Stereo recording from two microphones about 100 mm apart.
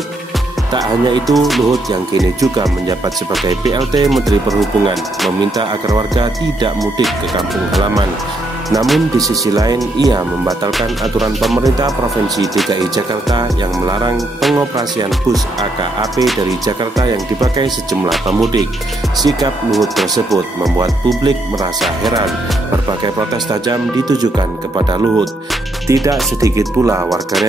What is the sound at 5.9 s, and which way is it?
Music, 45° right (ahead or behind).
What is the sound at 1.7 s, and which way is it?
Speech, 35° right (ahead or behind).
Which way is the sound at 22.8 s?
40° right (ahead or behind).